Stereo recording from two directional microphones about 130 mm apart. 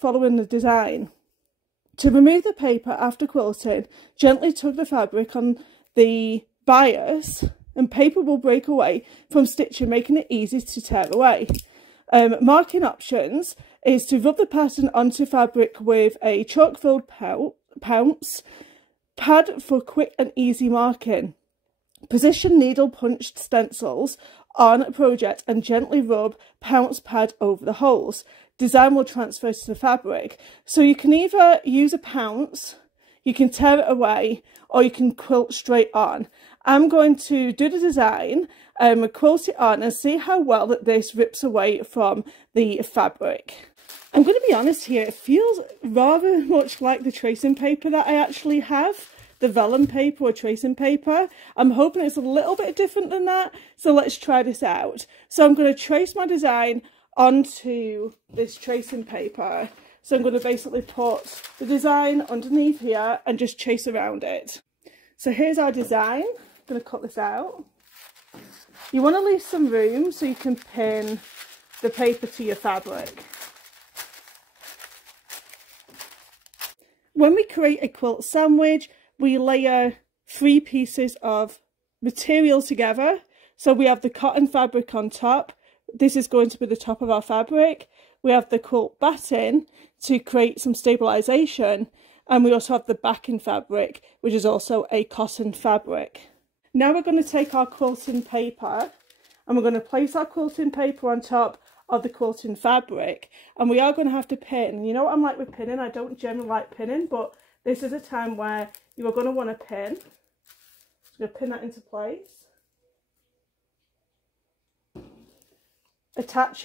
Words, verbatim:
following the design. To remove the paper after quilting, gently tug the fabric on the bias and paper will break away from stitching, making it easy to tear away. Um, marking options is to rub the pattern onto fabric with a chalk-filled pounce pad for quick and easy marking. Position needle punched stencils on a project and gently rub pounce pad over the holes. Design will transfer to the fabric. So you can either use a pounce, you can tear it away, or you can quilt straight on. I'm going to do the design, um, quilt it on and see how well that this rips away from the fabric. I'm going to be honest here, it feels rather much like the tracing paper that I actually have, the vellum paper or tracing paper. I'm hoping it's a little bit different than that, so let's try this out. So I'm going to trace my design onto this tracing paper. So I'm going to basically put the design underneath here and just trace around it. So here's our design. I'm going to cut this out. You want to leave some room so you can pin the paper to your fabric. When we create a quilt sandwich, we layer three pieces of material together. So we have the cotton fabric on top. This is going to be the top of our fabric. We have the quilt batting to create some stabilisation. And we also have the backing fabric, which is also a cotton fabric. Now we're going to take our quilting paper and we're going to place our quilting paper on top of the quilting fabric. And we are going to have to pin. You know what I'm like with pinning? I don't generally like pinning, but this is a time where you are going to want to pin. So I'm going to pin that into place. Attach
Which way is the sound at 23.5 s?
40° right (ahead or behind).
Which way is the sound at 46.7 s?
70° right (ahead or behind).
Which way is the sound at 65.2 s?
90° right.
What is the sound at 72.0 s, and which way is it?
Speech, 10° right (ahead or behind).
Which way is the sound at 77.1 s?
65° right (ahead or behind).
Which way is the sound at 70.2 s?
25° right (ahead or behind).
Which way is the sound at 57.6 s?
90° right.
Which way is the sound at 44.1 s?
60° right (ahead or behind).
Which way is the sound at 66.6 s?
35° right (ahead or behind).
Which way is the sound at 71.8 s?
5° left (ahead or behind).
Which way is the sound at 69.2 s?
35° right (ahead or behind).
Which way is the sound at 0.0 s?
40° right (ahead or behind).